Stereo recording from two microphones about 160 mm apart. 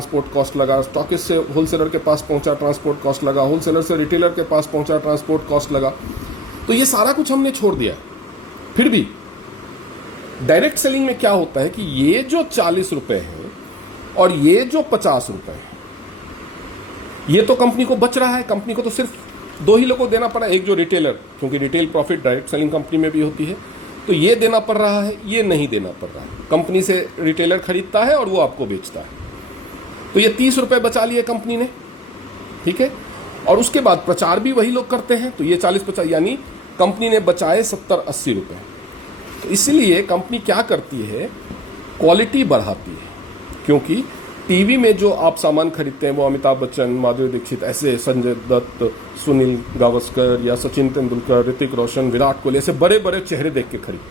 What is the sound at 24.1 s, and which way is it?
Speech, 20° right (ahead or behind).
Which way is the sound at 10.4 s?
15° right (ahead or behind).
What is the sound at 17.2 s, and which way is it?
Speech, 15° right (ahead or behind).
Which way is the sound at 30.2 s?
15° right (ahead or behind).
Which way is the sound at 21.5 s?
20° right (ahead or behind).